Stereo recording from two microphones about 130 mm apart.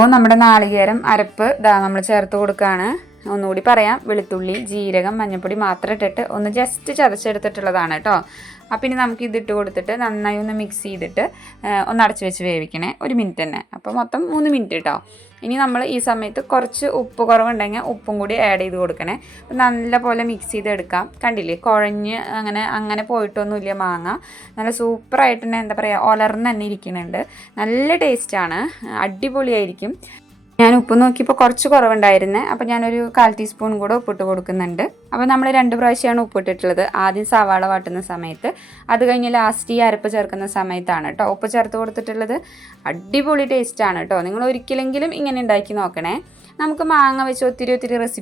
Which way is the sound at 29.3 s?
15° left (ahead or behind).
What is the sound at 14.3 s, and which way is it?
A woman's voice, 25° left (ahead or behind).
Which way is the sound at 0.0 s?
30° left (ahead or behind).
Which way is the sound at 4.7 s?
5° left (ahead or behind).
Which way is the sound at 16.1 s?
5° left (ahead or behind).